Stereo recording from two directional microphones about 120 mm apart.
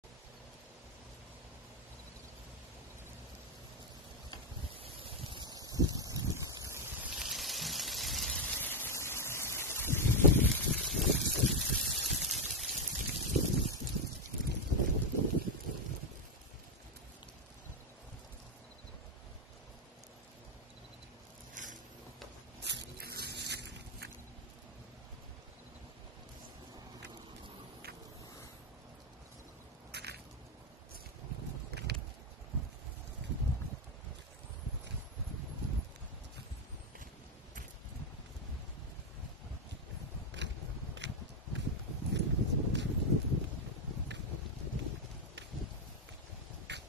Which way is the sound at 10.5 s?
Centre (ahead or behind).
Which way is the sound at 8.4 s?
15° left (ahead or behind).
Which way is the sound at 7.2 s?
Centre (ahead or behind).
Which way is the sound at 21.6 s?
90° right.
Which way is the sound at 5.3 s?
35° right (ahead or behind).